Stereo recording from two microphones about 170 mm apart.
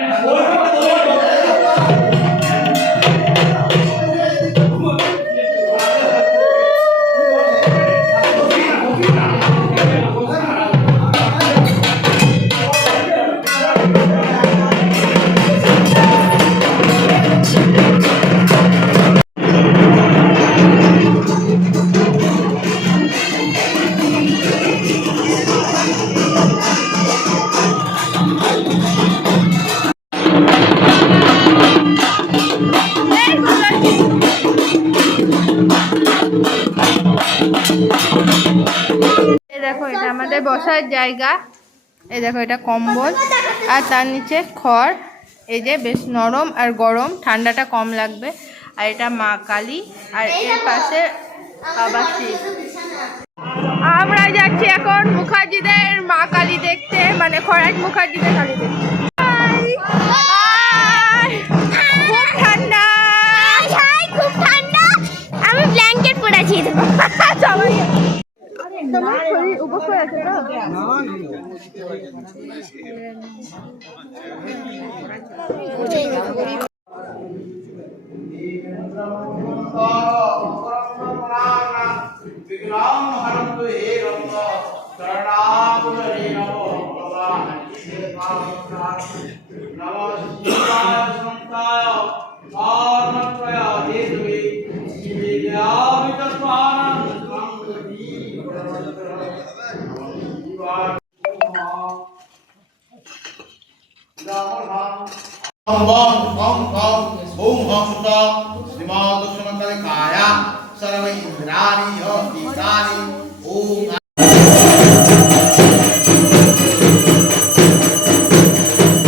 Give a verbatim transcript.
দেখো এটা আমাদের বসার জায়গা, এই দেখো এটা কম্বল আর তার নিচে খড়, এই যে বেশ নরম আর গরম, ঠান্ডাটা কম লাগবে। আর এটা মা কালী, আর এর পাশে বাবা শিব। আমরা যাচ্ছি এখন মুখার্জিদের মা কালী দেখতে, মানে খরাজ মুখার্জিদের কালী দেখতে। খুব ঠান্ডা, খুব ঠান্ডা, আমি ব্ল্যাঙ্কেট পরেছি।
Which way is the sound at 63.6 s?
25° right (ahead or behind).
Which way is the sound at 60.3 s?
Centre (ahead or behind).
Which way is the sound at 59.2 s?
10° right (ahead or behind).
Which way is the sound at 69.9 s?
30° left (ahead or behind).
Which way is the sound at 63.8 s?
5° right (ahead or behind).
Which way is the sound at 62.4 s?
5° left (ahead or behind).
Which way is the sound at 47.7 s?
Centre (ahead or behind).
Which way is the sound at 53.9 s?
5° right (ahead or behind).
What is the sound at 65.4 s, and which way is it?
Bow-wow, 10° right (ahead or behind).